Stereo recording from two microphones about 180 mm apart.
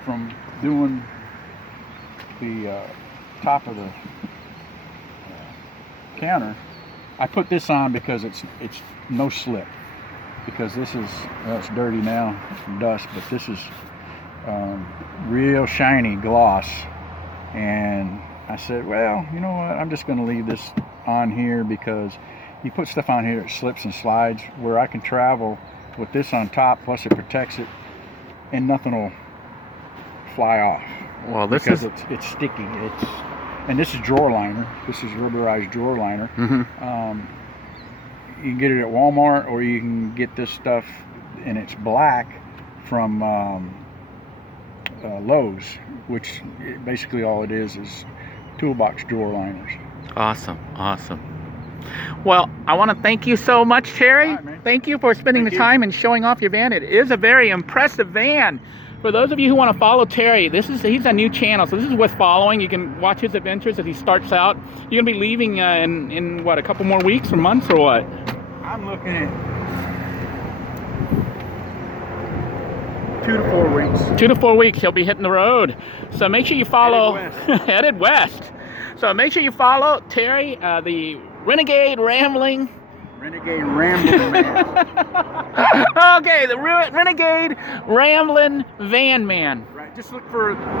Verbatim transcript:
From doing the uh, top of the uh, counter, I put this on because it's it's no slip, because this is, well, it's dirty now from dust, but this is um, real shiny gloss. And I said, well, you know what, I'm just going to leave this on here, because you put stuff on here, it slips and slides, where I can travel with this on top, plus it protects it, and nothing will fly off. Well, this because is it's, it's sticky. It's and this is drawer liner. This is rubberized drawer liner. Mm-hmm. um, you can get it at Walmart, or you can get this stuff, and it's black, from um, uh, Lowe's, which basically all it is is toolbox drawer liners. Awesome, awesome. Well, I want to thank you so much, Terry. Right, thank you for spending thank the time you. and showing off your van. It is a very impressive van. For those of you who want to follow Terry, this is he's a new channel, so this is worth following. You can watch his adventures as he starts out. You're going to be leaving uh, in, in, what, a couple more weeks or months or what? I'm looking at two to four weeks. Two to four weeks, he'll be hitting the road. So make sure you follow. Headed west. Headed west. So make sure you follow Terry, uh, the Renegade Rambling. Renegade Rambling Man. Okay, the Renegade Rambling Van Man. Right, just look for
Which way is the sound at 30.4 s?
55° left (ahead or behind).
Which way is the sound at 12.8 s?
50° left (ahead or behind).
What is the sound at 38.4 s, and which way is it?
Speech, 55° left (ahead or behind).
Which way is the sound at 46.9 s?
60° left (ahead or behind).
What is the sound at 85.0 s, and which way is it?
Speech, 40° left (ahead or behind).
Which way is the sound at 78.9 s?
20° left (ahead or behind).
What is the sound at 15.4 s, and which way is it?
Speech, 50° left (ahead or behind).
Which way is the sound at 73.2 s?
15° left (ahead or behind).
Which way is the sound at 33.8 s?
45° left (ahead or behind).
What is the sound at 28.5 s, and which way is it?
Speech, 55° left (ahead or behind).